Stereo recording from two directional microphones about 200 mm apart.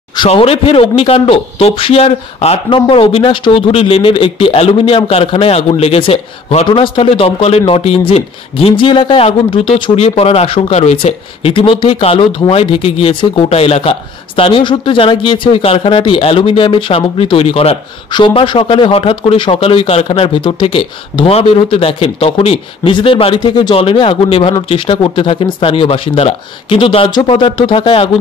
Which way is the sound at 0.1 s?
25° left (ahead or behind).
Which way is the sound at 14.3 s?
25° left (ahead or behind).